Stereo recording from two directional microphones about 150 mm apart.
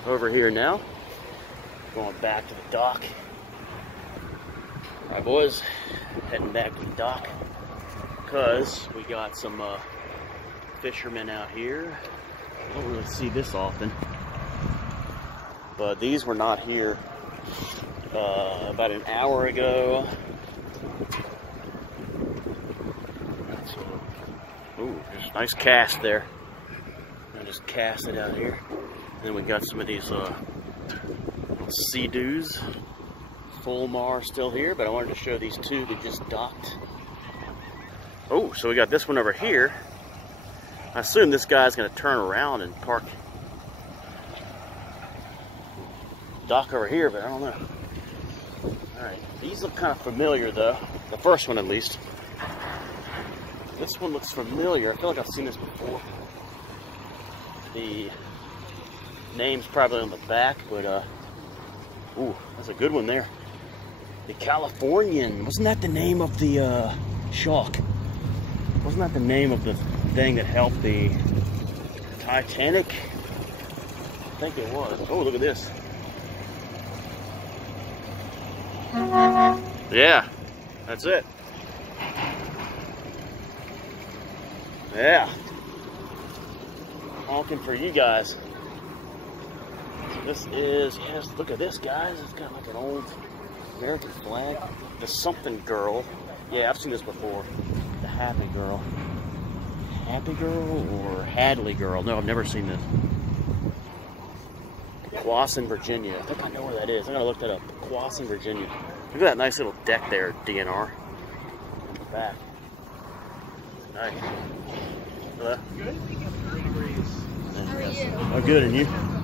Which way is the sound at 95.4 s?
25° left (ahead or behind).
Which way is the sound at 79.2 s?
5° right (ahead or behind).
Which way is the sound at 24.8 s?
10° left (ahead or behind).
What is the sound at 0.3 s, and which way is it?
Speech, 25° left (ahead or behind).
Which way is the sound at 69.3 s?
65° left (ahead or behind).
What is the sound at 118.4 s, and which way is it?
Speech, 65° left (ahead or behind).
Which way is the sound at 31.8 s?
5° left (ahead or behind).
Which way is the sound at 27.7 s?
85° left.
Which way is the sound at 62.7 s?
40° left (ahead or behind).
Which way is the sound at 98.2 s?
35° left (ahead or behind).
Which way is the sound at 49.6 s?
25° left (ahead or behind).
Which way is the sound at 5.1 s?
50° left (ahead or behind).